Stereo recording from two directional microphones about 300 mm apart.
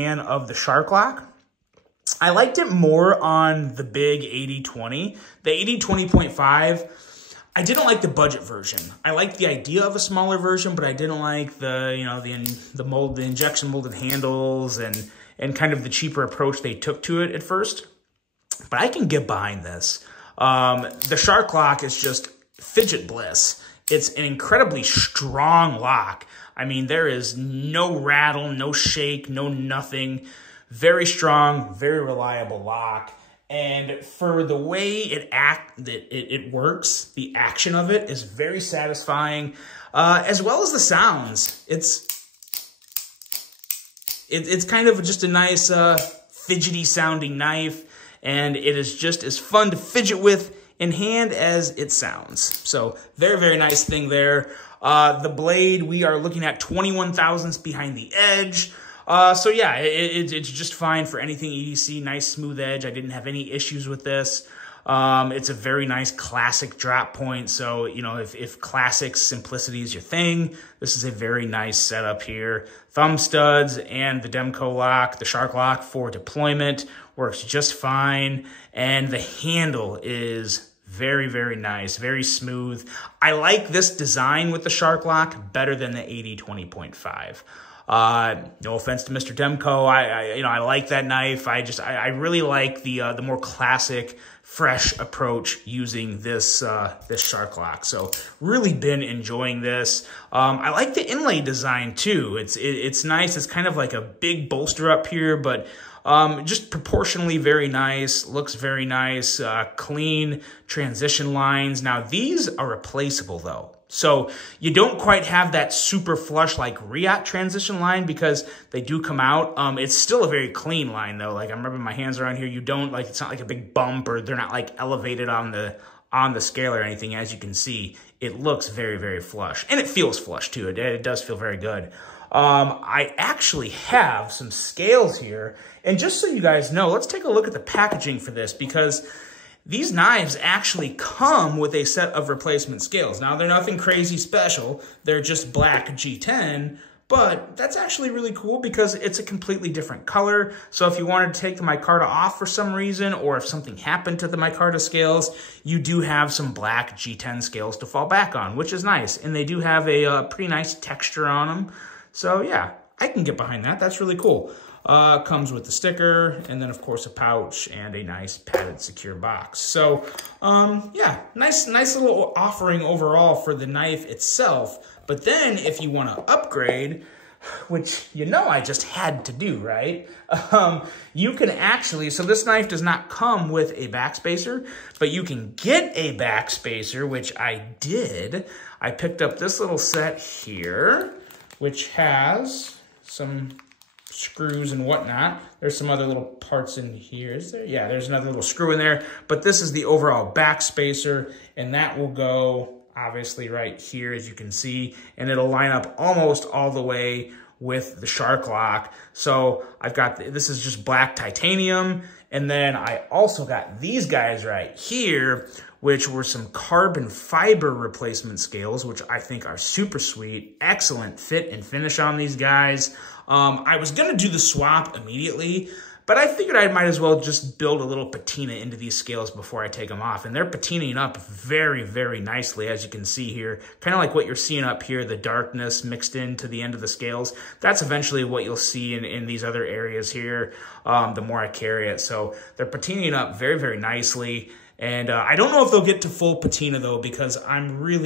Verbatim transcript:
fan of the Shark Lock. I liked it more on the big eighty twenty. The eighty twenty point five, I didn't like the budget version. I liked the idea of a smaller version, but I didn't like the, you know, the the mold, the injection molded handles and and kind of the cheaper approach they took to it at first. But I can get behind this. Um, the Shark Lock is just fidget bliss. It's an incredibly strong lock. I mean, there is no rattle, no shake, no nothing. Very strong, very reliable lock. And for the way it act, that it, it works, the action of it is very satisfying, uh, as well as the sounds. It's it, it's kind of just a nice uh, fidgety sounding knife, and it is just as fun to fidget with in hand as it sounds. So very, very nice thing there. Uh, the blade, we are looking at twenty-one thousandths behind the edge. Uh, so yeah, it, it, it's just fine for anything E D C. Nice smooth edge. I didn't have any issues with this. Um, it's a very nice classic drop point. So, you know, if, if classic simplicity is your thing, this is a very nice setup here. Thumb studs and the Demco lock, the Shark Lock for deployment works just fine. And the handle is very, very nice, very smooth. I like this design with the Shark Lock better than the eighty twenty point five. Uh, no offense to Mister Demco. I, I, you know, I like that knife. I just, I, I really like the, uh, the more classic, fresh approach using this, uh, this Shark Lock. So really been enjoying this. Um, I like the inlay design too. It's, it, it's nice. It's kind of like a big bolster up here, but, um, just proportionally very nice. Looks very nice. Uh, clean transition lines. Now these are replaceable though. So you don't quite have that super flush like Riot transition line because they do come out. Um, it's still a very clean line though. Like I'm rubbing my hands around here. You don't like, it's not like a big bump or they're not like elevated on the, on the scale or anything. As you can see, it looks very, very flush and it feels flush too. It, it does feel very good. Um, I actually have some scales here. And just so you guys know, let's take a look at the packaging for this because these knives actually come with a set of replacement scales. Now, they're nothing crazy special. They're just black G ten, but that's actually really cool because it's a completely different color. So if you wanted to take the micarta off for some reason, or if something happened to the micarta scales, you do have some black G ten scales to fall back on, which is nice. And they do have a uh, pretty nice texture on them. So yeah, I can get behind that. That's really cool. Uh, comes with the sticker, and then of course a pouch and a nice padded secure box. So um, yeah, nice, nice little offering overall for the knife itself. But then if you want to upgrade, which you know I just had to do, right? Um, you can actually, so this knife does not come with a backspacer, but you can get a backspacer, which I did. I picked up this little set here, which has some screws and whatnot. There's some other little parts in here. Is there? Yeah, there's another little screw in there. But this is the overall backspacer, and that will go obviously right here, as you can see, and it'll line up almost all the way with the Shark Lock. So I've got, this is just black titanium, and then I also got these guys right here, which were some carbon fiber replacement scales, which I think are super sweet. Excellent fit and finish on these guys. Um, I was gonna do the swap immediately, but I figured I might as well just build a little patina into these scales before I take them off. And they're patinaing up very, very nicely, as you can see here. Kind of like what you're seeing up here, the darkness mixed into the end of the scales. That's eventually what you'll see in, in these other areas here, um, the more I carry it. So they're patinaing up very, very nicely. And uh, I don't know if they'll get to full patina though, because I'm really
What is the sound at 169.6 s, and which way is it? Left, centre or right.
Speech, centre.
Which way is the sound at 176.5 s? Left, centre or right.
Centre.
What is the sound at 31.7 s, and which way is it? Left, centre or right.
Speech, centre.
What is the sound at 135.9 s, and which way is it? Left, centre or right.
Speech, centre.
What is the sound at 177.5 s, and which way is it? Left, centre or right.
Speech, centre.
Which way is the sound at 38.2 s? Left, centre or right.
Centre.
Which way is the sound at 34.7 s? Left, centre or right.
Centre.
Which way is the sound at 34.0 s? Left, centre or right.
Right.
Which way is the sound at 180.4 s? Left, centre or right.
Centre.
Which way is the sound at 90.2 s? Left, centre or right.
Centre.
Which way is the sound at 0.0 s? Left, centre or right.
Centre.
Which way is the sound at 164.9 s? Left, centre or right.
Left.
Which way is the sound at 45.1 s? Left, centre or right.
Centre.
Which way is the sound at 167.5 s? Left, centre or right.
Centre.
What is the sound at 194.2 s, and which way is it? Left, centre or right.
Speech, centre.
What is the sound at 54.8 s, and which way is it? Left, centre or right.
Speech, centre.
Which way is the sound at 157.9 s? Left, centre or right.
Centre.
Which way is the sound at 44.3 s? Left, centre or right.
Centre.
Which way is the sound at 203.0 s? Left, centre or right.
Centre.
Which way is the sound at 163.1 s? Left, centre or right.
Centre.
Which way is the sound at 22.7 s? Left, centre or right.
Centre.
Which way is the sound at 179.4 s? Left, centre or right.
Centre.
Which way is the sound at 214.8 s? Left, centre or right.
Centre.